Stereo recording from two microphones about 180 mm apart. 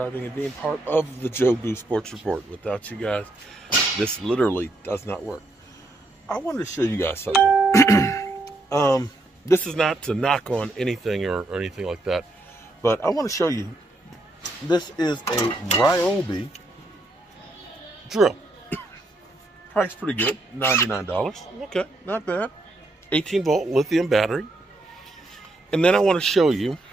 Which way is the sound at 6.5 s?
15° left (ahead or behind).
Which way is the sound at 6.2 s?
5° left (ahead or behind).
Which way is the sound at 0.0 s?
10° left (ahead or behind).